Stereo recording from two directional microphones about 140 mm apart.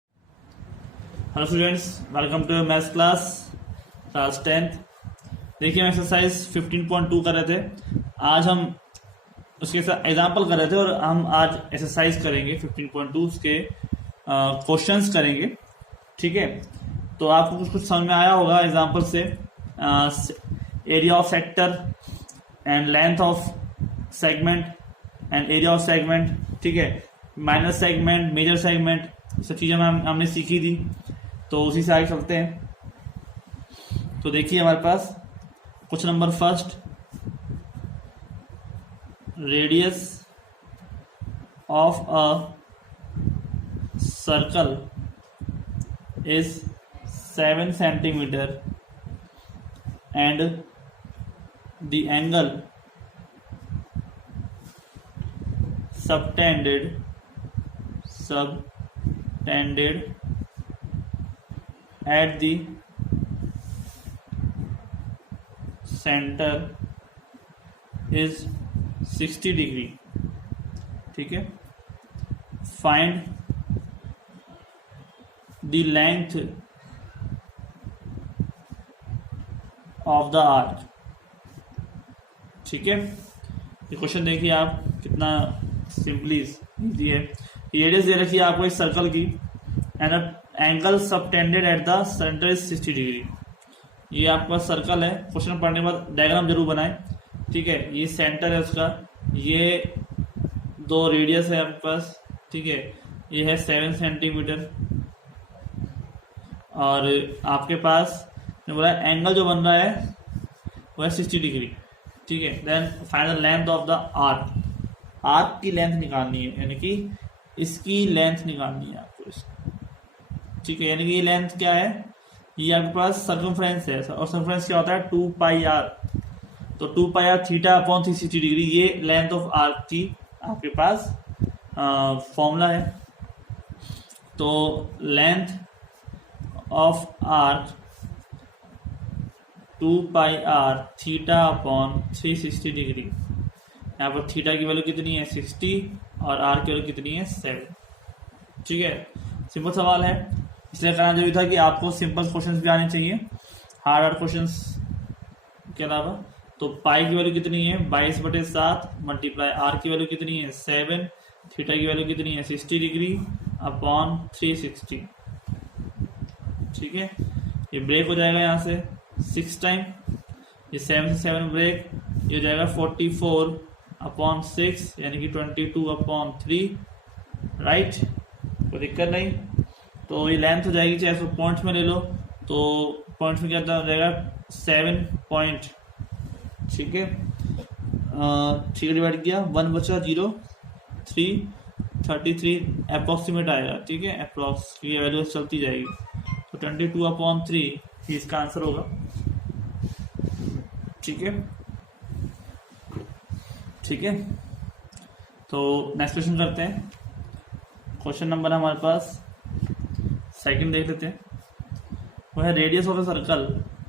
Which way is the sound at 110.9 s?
35° right (ahead or behind).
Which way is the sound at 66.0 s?
25° right (ahead or behind).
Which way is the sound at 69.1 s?
30° right (ahead or behind).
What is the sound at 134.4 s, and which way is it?
A man's voice, 35° right (ahead or behind).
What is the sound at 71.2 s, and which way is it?
A man's voice, 20° right (ahead or behind).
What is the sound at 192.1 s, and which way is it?
Speech, 40° right (ahead or behind).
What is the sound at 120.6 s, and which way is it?
A man's voice, 35° right (ahead or behind).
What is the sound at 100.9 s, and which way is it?
Speech, 35° right (ahead or behind).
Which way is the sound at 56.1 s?
30° right (ahead or behind).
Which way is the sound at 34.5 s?
25° right (ahead or behind).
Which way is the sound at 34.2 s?
40° right (ahead or behind).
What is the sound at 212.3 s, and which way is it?
Speech, 20° right (ahead or behind).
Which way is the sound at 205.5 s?
30° right (ahead or behind).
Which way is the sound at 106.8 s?
35° right (ahead or behind).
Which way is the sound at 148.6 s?
35° right (ahead or behind).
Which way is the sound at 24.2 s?
25° right (ahead or behind).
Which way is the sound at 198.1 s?
15° right (ahead or behind).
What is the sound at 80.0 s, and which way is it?
A man's voice, 25° right (ahead or behind).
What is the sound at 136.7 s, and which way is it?
Speech, 30° right (ahead or behind).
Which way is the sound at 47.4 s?
20° right (ahead or behind).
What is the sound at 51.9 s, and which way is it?
Speech, 30° right (ahead or behind).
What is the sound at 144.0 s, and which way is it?
Speech, 35° right (ahead or behind).